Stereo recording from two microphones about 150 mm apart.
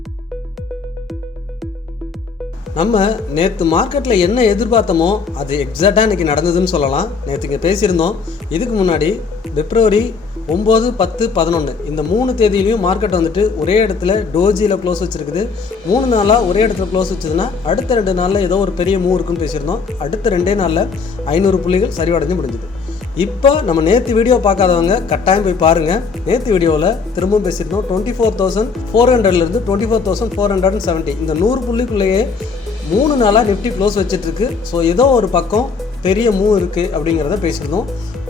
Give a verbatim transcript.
நம்ம நேற்று மார்க்கெட்டில் என்ன எதிர்பார்த்தோமோ அது எக்ஸாக்டாக இன்றைக்கி நடந்ததுன்னு சொல்லலாம். நேற்று இங்கே பேசியிருந்தோம். இதுக்கு முன்னாடி பிப்ரவரி ஒம்பது பத்து பதினொன்று இந்த மூணு தேதியிலையும் மார்க்கெட் வந்துட்டு ஒரே இடத்துல டோஜியில் க்ளோஸ் வச்சுருக்குது. மூணு நாளாக ஒரே இடத்துல க்ளோஸ் வச்சதுன்னா அடுத்த ரெண்டு நாளில் ஏதோ ஒரு பெரிய மூவ் இருக்குன்னு பேசியிருந்தோம். அடுத்த ரெண்டே நாளில் ஐநூறு புள்ளிகள் சரிவடைஞ்சு முடிஞ்சுது. இப்போ நம்ம நேற்று வீடியோ பார்க்காதவங்க கட்டாயம் போய் பாருங்கள். நேற்று வீடியோவில் திரும்பவும் பேசியிருந்தோம். டுவெண்ட்டி ஃபோர் தௌசண்ட் ஃபோர் ஹண்ட்ரட்லேருந்து twenty four thousand four hundred and seventy இந்த நூறு புள்ளிக்குள்ளேயே மூணு நாளாக நிஃப்டி க்ளோஸ் வச்சிட்ருக்கு. ஸோ ஏதோ ஒரு பக்கம் பெரிய மூவ் இருக்குது அப்படிங்கிறத பேசியிருந்தோம்.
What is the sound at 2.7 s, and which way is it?
Speech, 35° left (ahead or behind).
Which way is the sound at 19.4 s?
30° left (ahead or behind).